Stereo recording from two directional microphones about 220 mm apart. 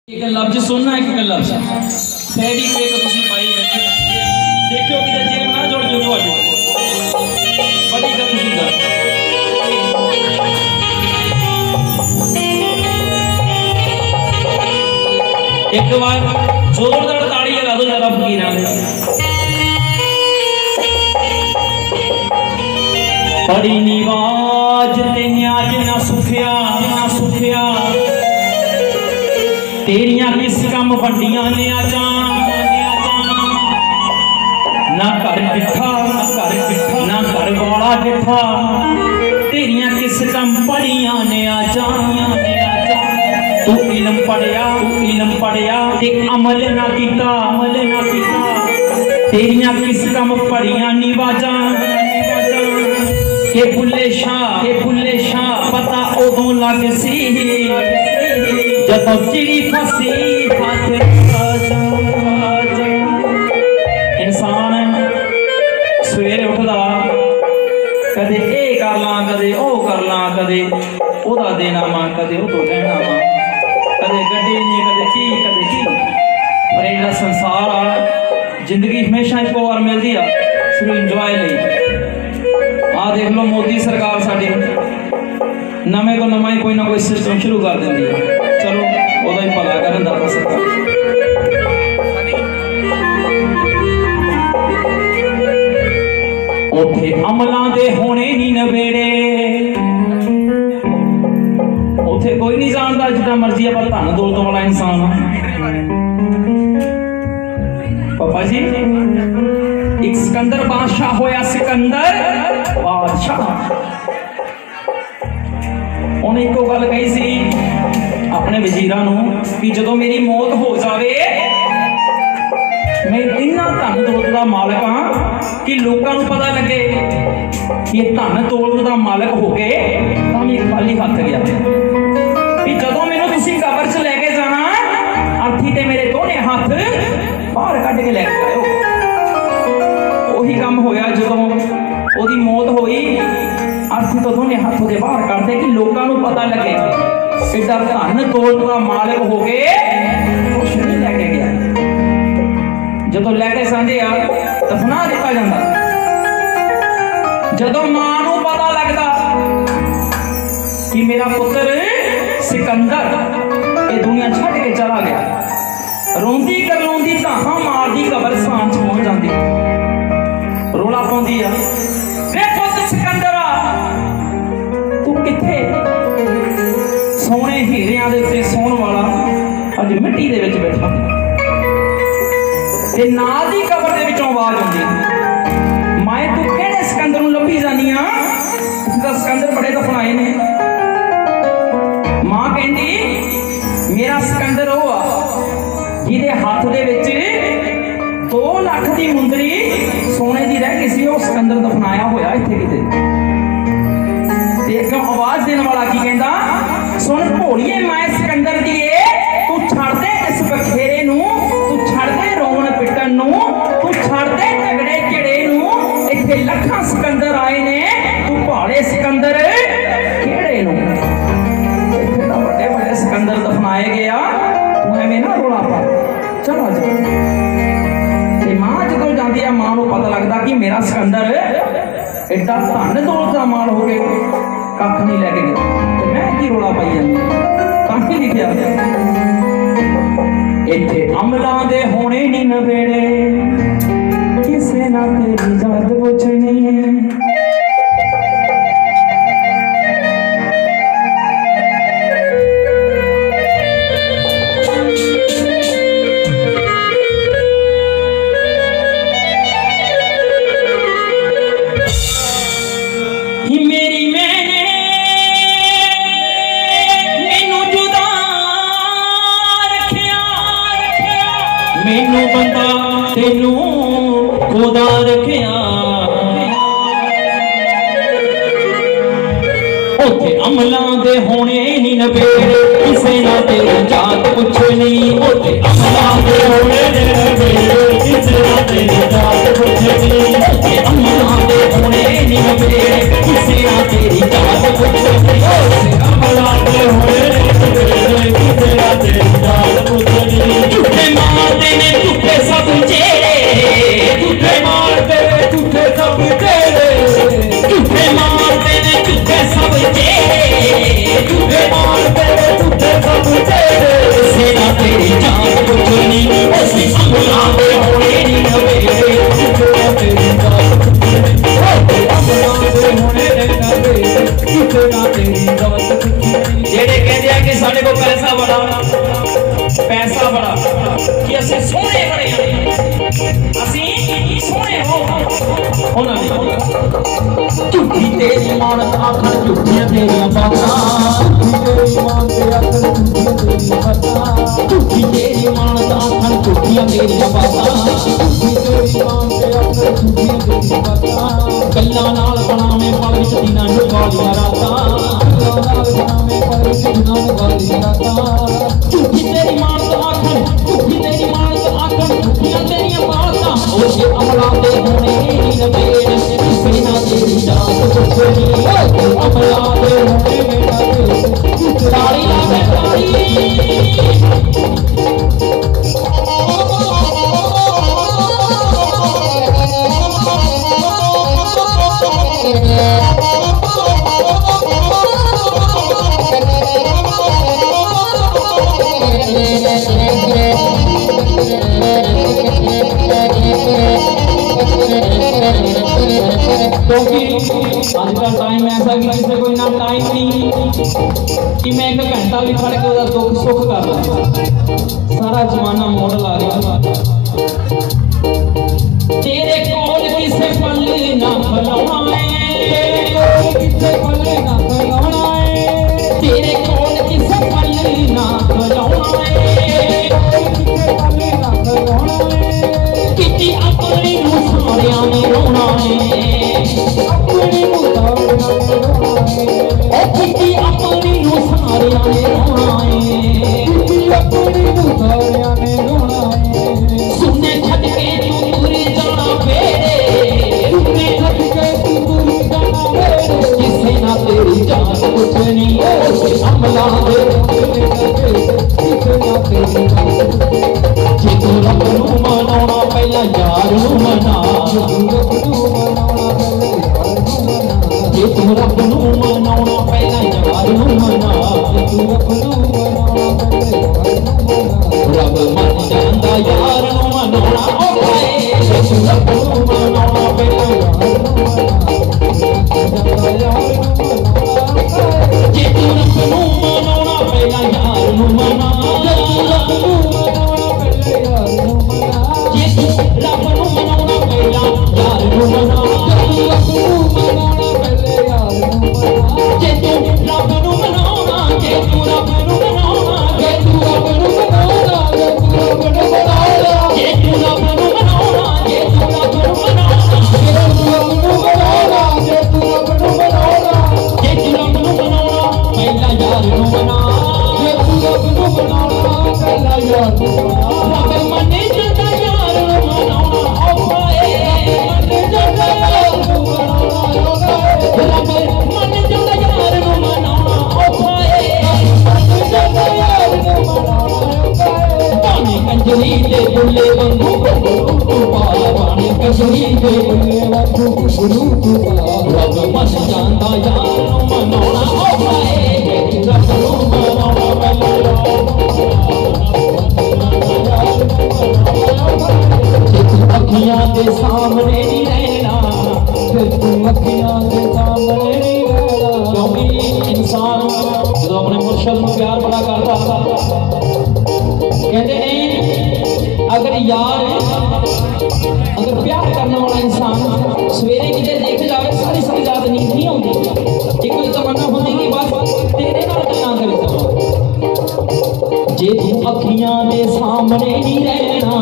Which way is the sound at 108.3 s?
10° left (ahead or behind).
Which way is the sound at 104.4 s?
10° left (ahead or behind).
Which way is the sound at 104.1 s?
35° left (ahead or behind).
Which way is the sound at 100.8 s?
20° left (ahead or behind).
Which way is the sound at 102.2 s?
10° left (ahead or behind).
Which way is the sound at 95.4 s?
10° left (ahead or behind).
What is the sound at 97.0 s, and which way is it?
Speech, 10° left (ahead or behind).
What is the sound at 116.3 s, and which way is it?
Music, 15° left (ahead or behind).